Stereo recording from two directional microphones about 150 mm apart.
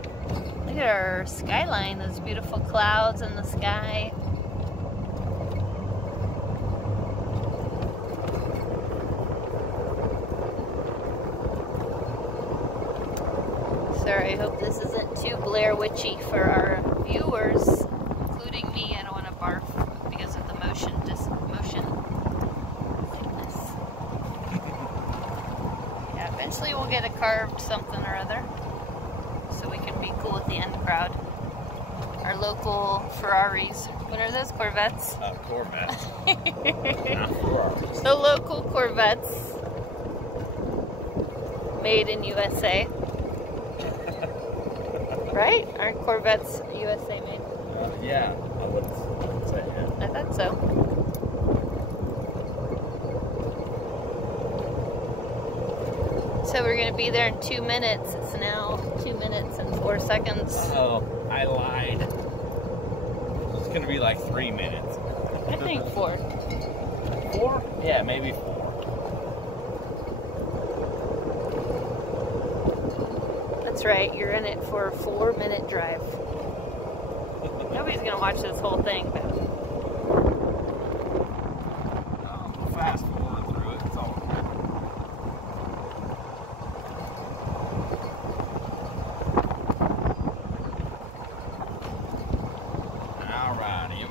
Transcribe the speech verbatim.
Look at our skyline, those beautiful clouds in the sky. Sorry, I hope this isn't too Blair Witchy for our viewers, including me. I don't want to barf because of the motion, just motion sickness. Yeah, eventually we'll get a carved something or other, so we can be cool with the end crowd. Our local Ferraris. What are those, Corvettes? Uh, Corvettes. Not Ferraris. The local Corvettes, made in U S A. Right? Aren't Corvettes U S A made? Uh, yeah, I would say, yeah. I thought so. So we're going to be there in two minutes. It's now two minutes and four seconds. Oh, I lied. It's going to be like three minutes. I think four. Four? Yeah, maybe four. That's right, you're in it for a four minute drive. Nobody's gonna watch this whole thing, but oh, we'll fast forward through it, it's all good. Alright,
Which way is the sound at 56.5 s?
5° left (ahead or behind).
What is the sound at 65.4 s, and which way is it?
Speech, 50° left (ahead or behind).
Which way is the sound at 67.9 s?
40° left (ahead or behind).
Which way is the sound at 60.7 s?
85° left.